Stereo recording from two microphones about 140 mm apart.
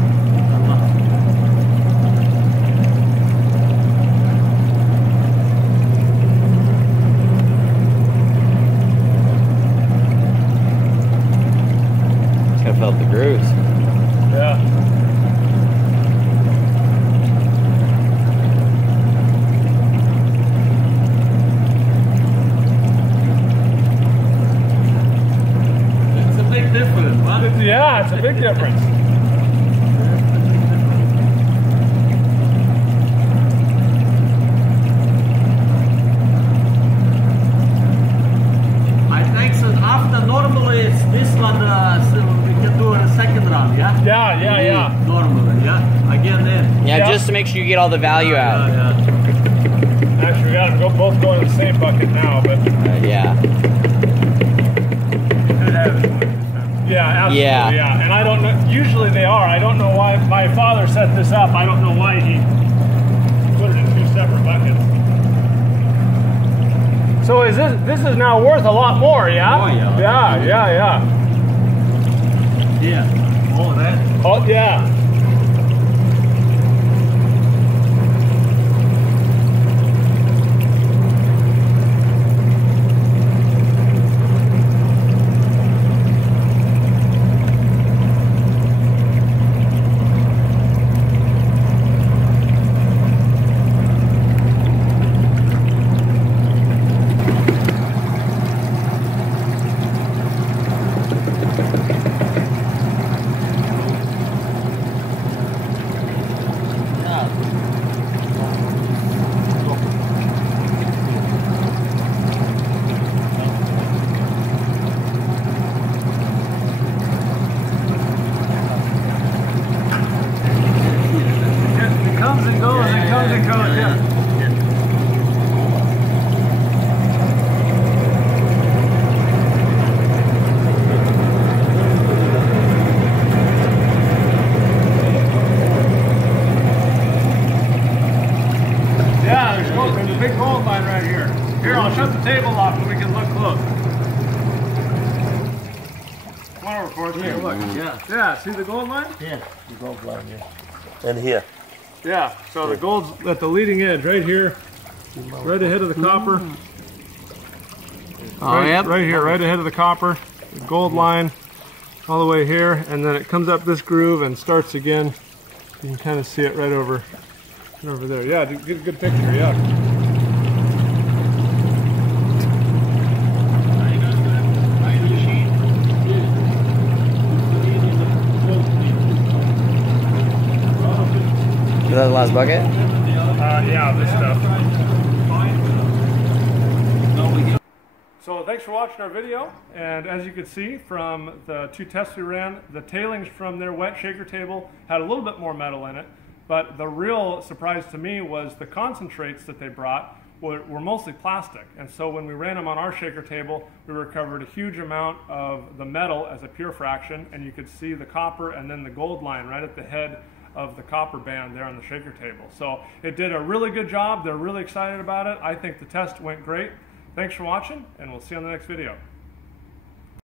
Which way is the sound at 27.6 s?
40° left (ahead or behind).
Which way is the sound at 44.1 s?
50° left (ahead or behind).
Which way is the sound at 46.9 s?
5° left (ahead or behind).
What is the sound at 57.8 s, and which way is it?
Speech, 45° left (ahead or behind).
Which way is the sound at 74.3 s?
65° left (ahead or behind).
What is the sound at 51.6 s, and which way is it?
Speech, 60° left (ahead or behind).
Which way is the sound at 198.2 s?
40° left (ahead or behind).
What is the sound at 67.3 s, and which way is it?
A man's voice, 25° left (ahead or behind).